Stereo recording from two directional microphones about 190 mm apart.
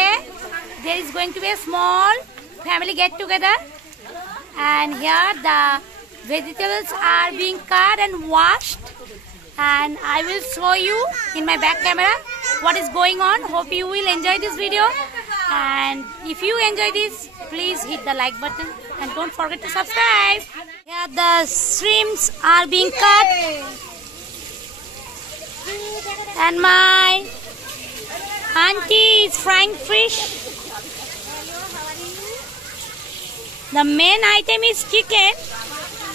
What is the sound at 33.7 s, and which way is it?
Speech, centre (ahead or behind).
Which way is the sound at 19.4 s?
5° right (ahead or behind).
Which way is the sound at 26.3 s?
Centre (ahead or behind).